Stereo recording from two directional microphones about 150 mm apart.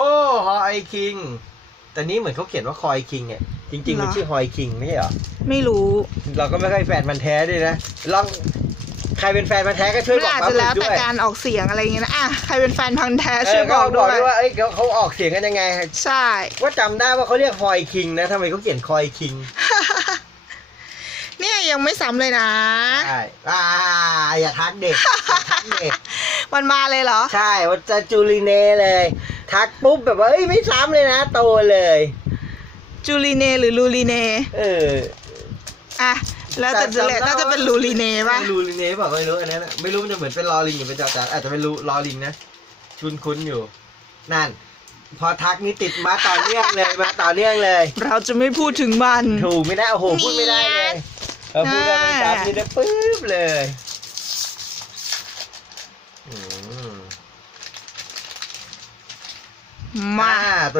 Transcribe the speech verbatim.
โอ้ฮอยคิงแต่นี้เหมือนเขาเขียนว่าคอยคิงเนี่ยจริงๆมันชื่อฮอยคิงไม่ใช่เหรอไม่รู้เราก็ไม่ค่อยแฟนมันแท้ด้วยนะลองใครเป็นแฟนพันธุ์แท้ก็ช่วยบอกมาด้วยแล้วแต่การออกเสียงอะไรอย่างเงี้ยนะอ่ะใครเป็นแฟนพันธุ์แท้ช่วยบอกด้วยว่าเอ้ยเขาเขาออกเสียงกันยังไงใช่ว่าจำได้ว่าเขาเรียกฮอยคิงนะทำไมเขาเขียนคอยคิงเนี่ยยังไม่ซ้ำเลยนะใช่อ่าอย่าทักเด็กทักเด็กมันมาเลยเหรอใช่ว่าจะจูลิเน่เลยทักปุ๊บแบบว่าเอ้ยไม่ซ้ำเลยนะโตเลยจูลิเน่หรือลูลิเน่เอออ่ะแล้วแต่จะน่าจะเป็นลูลิเน่ป่ะลูลิเน่ป่ะไม่รู้อันนั้นไม่รู้มันจะเหมือนเป็นลอลิงหรือเป็นจอจานอาจจะเป็นลอลิงนะคุ้นคุ้นอยู่นั่นพอทักนี่ติดมาต่อเนื่องเลยมาต่อเนื่องเลยเราจะไม่พูดถึงมันถูกไม่ได้โอ้โหพูดไม่ได้เลยเราพูดได้ไม่จำนี่ได้ปึ๊บเลยมาตัว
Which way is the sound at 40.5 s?
30° right (ahead or behind).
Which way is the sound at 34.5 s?
10° right (ahead or behind).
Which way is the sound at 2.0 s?
15° right (ahead or behind).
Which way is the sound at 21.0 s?
Centre (ahead or behind).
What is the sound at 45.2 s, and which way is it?
Speech, 15° right (ahead or behind).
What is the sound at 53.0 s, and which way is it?
Speech, 10° right (ahead or behind).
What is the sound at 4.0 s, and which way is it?
Speech, 5° left (ahead or behind).